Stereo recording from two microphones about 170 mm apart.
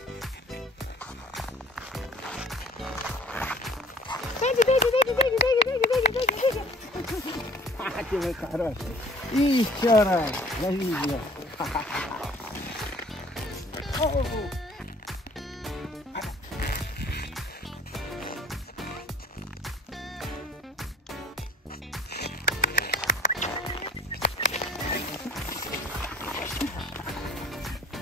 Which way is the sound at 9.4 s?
30° left (ahead or behind).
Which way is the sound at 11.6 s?
5° left (ahead or behind).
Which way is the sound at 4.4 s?
45° left (ahead or behind).